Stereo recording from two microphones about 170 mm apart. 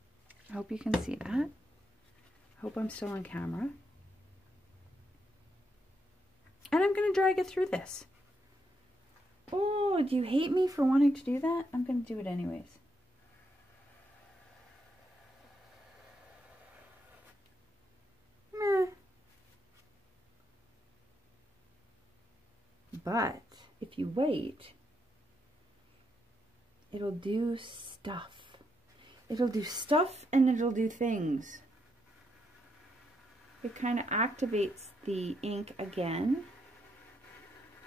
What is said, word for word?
I hope you can see that. I hope I'm still on camera. And I'm going to drag it through this. Oh, do you hate me for wanting to do that? I'm going to do it anyways. Meh. But if you wait, it'll do stuff. It'll do stuff and it'll do things. It kind of activates the ink again.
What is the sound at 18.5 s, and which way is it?
Babbling, 20° right (ahead or behind).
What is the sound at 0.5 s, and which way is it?
Speech, 5° right (ahead or behind).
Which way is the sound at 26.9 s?
30° right (ahead or behind).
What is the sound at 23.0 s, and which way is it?
A woman's voice, 20° right (ahead or behind).